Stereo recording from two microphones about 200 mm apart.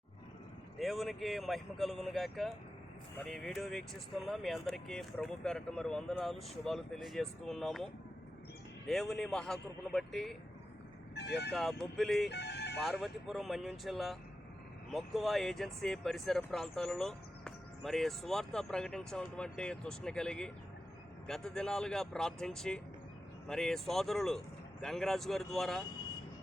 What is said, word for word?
దేవునికి మహిమ కలుగును గాక. మరి వీడియో వీక్షిస్తున్నా మీ అందరికీ ప్రభు పేరట మరి వందనాలు శుభాలు తెలియజేస్తూ ఉన్నాము. దేవుని మహాకృపను బట్టి ఈ యొక్క బొబ్బిలి పార్వతీపురం మన్యంచెల్ల మక్కువ ఏజెన్సీ పరిసర ప్రాంతాలలో మరి సువార్త ప్రకటించినటువంటి తృష్ణ కలిగి గత దినాలుగా ప్రార్థించి మరి సోదరులు గంగరాజు గారి ద్వారా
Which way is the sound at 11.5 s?
Centre (ahead or behind).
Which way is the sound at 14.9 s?
Centre (ahead or behind).